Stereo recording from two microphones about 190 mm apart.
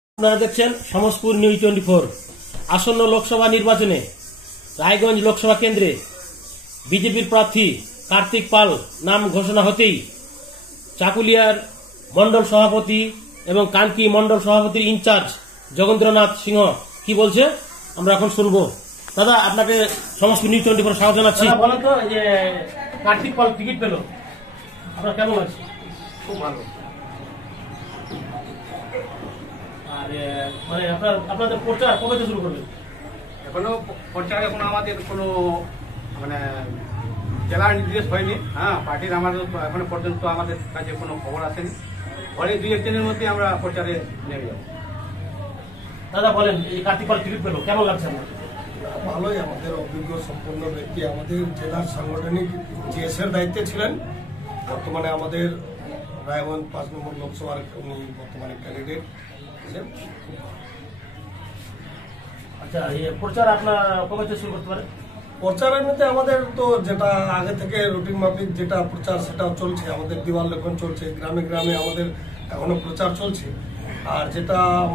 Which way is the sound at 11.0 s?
25° left (ahead or behind).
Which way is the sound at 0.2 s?
25° left (ahead or behind).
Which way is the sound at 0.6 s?
40° left (ahead or behind).